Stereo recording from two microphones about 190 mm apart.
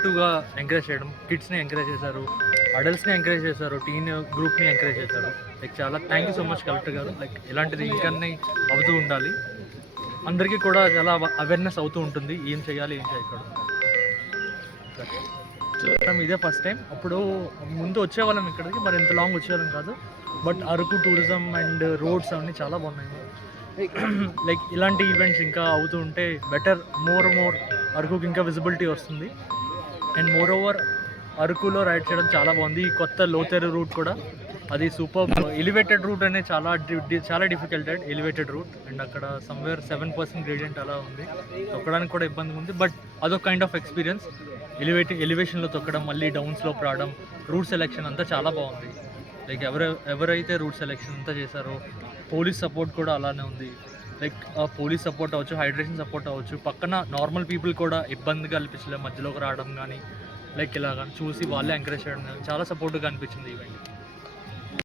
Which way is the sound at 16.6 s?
10° left (ahead or behind).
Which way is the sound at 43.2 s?
5° left (ahead or behind).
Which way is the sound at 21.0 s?
20° left (ahead or behind).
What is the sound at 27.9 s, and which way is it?
Speech, 5° left (ahead or behind).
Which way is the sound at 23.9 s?
Centre (ahead or behind).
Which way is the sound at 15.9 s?
20° left (ahead or behind).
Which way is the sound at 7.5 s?
5° left (ahead or behind).